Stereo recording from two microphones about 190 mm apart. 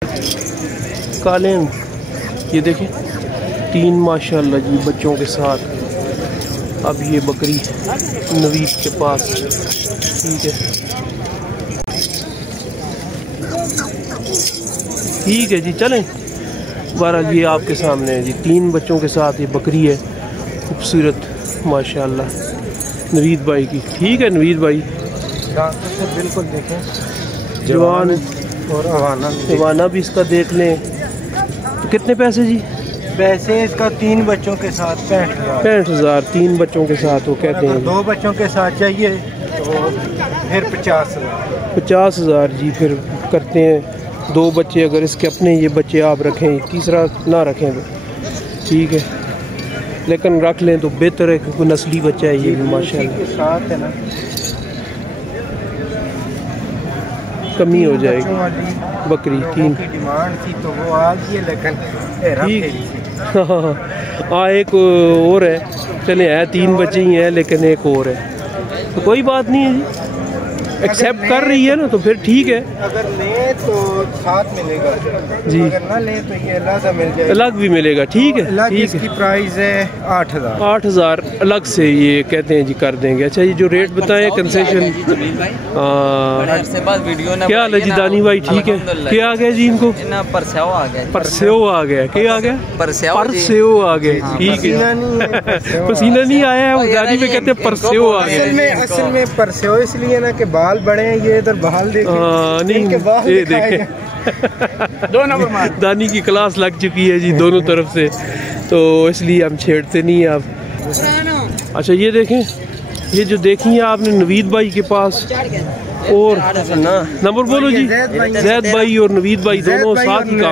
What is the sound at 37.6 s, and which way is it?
Speech, 15° right (ahead or behind).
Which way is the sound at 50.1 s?
5° right (ahead or behind).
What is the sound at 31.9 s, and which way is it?
Speech, 5° left (ahead or behind).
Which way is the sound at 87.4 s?
Centre (ahead or behind).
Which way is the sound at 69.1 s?
Centre (ahead or behind).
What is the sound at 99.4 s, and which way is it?
Speech, 10° right (ahead or behind).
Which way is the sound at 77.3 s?
5° right (ahead or behind).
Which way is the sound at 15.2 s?
Centre (ahead or behind).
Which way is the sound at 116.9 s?
Centre (ahead or behind).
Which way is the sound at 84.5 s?
25° left (ahead or behind).